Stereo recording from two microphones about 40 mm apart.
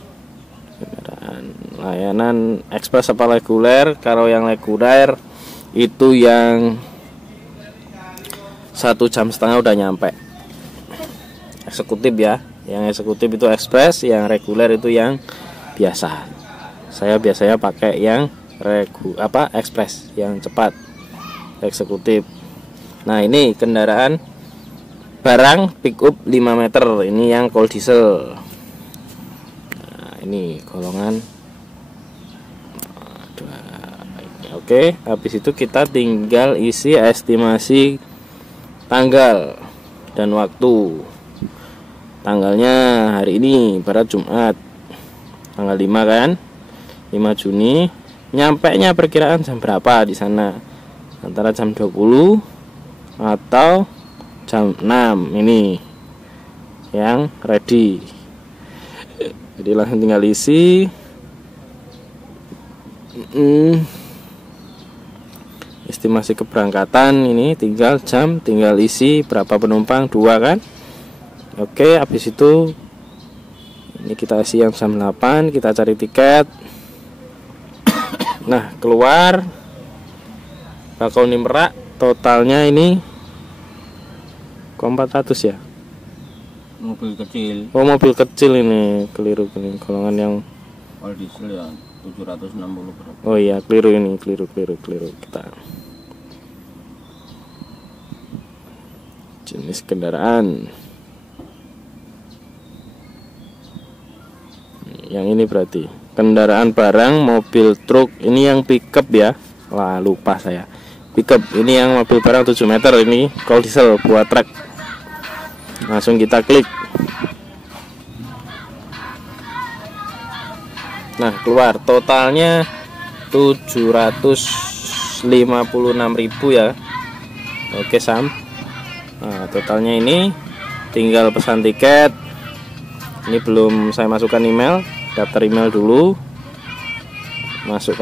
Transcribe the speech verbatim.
Kendaraan layanan ekspres apa reguler? Kalau yang reguler itu yang satu jam setengah udah nyampe. Eksekutif ya, yang eksekutif itu ekspres, yang reguler itu yang biasa. Saya biasanya pakai yang regu apa ekspres, yang cepat, eksekutif. Nah ini kendaraan barang pick up lima meter, ini yang cold diesel. Nah ini golongan. Oke, habis itu kita tinggal isi estimasi tanggal dan waktu. Tanggalnya hari ini pada Jumat tanggal lima kan, lima Juni. Nyampe nya perkiraan jam berapa di sana? Antara jam dua puluh atau jam enam. Ini yang ready. Jadi langsung tinggal isi. Hmm. Estimasi keberangkatan ini tinggal jam, tinggal isi berapa penumpang, dua kan. Oke, habis itu ini kita isi yang jam delapan, kita cari tiket. Nah keluar Bakauheni Merak, totalnya ini empat ratus ya, mobil kecil. Oh mobil kecil ini, keliru ini golongan yang all diesel ya, tujuh ratus enam puluh berapa. Oh iya keliru ini, keliru keliru keliru kita jenis kendaraan yang ini berarti kendaraan barang mobil truk, ini yang pickup ya. Lah lupa saya, pickup ini yang mobil barang tujuh meter, ini cold diesel buat truk. Langsung kita klik. Nah keluar totalnya tujuh ratus lima puluh enam ribu ya. Oke Sam. Nah totalnya ini tinggal pesan tiket. Ini belum saya masukkan email, daftar email dulu, masuk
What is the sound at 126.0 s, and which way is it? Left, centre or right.
Speech, centre.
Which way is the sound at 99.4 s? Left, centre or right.
Centre.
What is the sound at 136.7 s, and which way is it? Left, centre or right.
Music, centre.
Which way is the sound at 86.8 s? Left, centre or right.
Centre.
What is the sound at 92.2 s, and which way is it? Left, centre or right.
Speech, centre.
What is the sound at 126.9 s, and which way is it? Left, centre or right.
Music, centre.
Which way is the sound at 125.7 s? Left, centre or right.
Centre.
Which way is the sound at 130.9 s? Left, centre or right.
Centre.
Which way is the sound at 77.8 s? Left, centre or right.
Centre.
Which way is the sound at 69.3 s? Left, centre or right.
Centre.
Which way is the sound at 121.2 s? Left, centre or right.
Centre.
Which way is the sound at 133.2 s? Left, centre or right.
Centre.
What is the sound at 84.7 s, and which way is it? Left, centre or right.
Speech, centre.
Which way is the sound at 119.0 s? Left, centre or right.
Centre.